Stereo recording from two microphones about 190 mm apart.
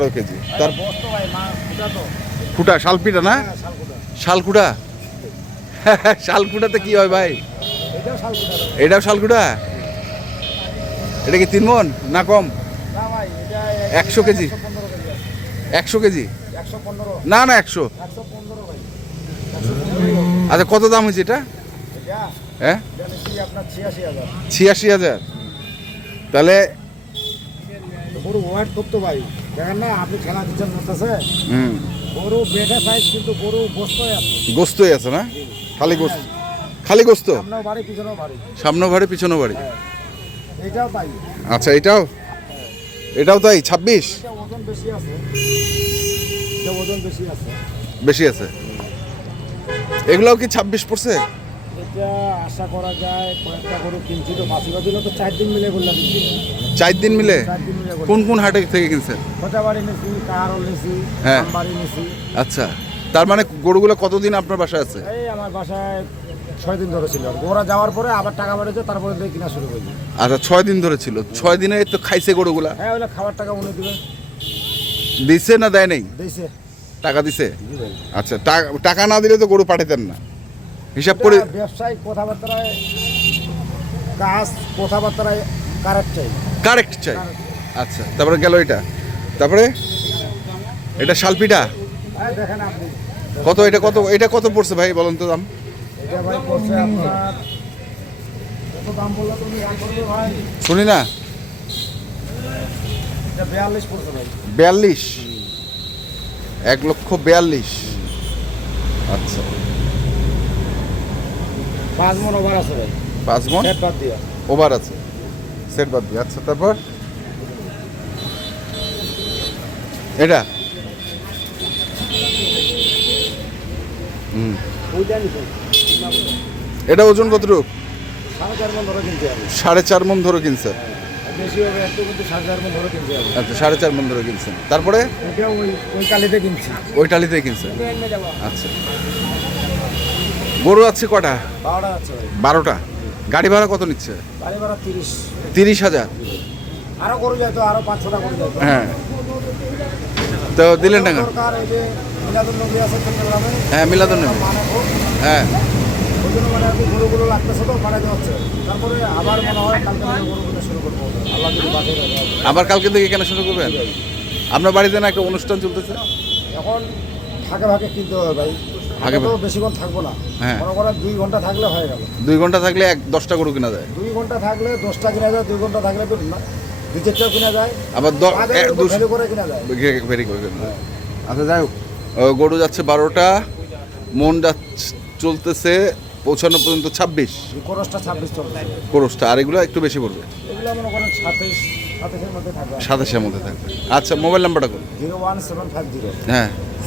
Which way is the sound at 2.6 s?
5° left (ahead or behind).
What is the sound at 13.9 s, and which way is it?
Speech, 5° left (ahead or behind).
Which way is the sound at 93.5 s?
Centre (ahead or behind).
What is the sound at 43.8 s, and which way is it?
A man's voice, centre (ahead or behind).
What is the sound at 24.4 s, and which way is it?
Speech, centre (ahead or behind).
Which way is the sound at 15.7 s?
Centre (ahead or behind).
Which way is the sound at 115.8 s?
10° left (ahead or behind).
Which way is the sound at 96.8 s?
40° left (ahead or behind).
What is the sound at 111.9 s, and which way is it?
Speech, 45° left (ahead or behind).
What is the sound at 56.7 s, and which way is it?
A man's voice, centre (ahead or behind).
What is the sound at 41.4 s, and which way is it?
Speech, 5° right (ahead or behind).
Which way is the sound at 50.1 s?
Centre (ahead or behind).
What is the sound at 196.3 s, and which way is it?
A man's voice, centre (ahead or behind).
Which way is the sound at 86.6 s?
Centre (ahead or behind).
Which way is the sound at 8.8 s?
5° right (ahead or behind).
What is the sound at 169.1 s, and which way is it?
A man's voice, centre (ahead or behind).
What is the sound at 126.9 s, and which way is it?
Speech, centre (ahead or behind).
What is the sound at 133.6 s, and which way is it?
Speech, centre (ahead or behind).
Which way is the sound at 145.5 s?
Centre (ahead or behind).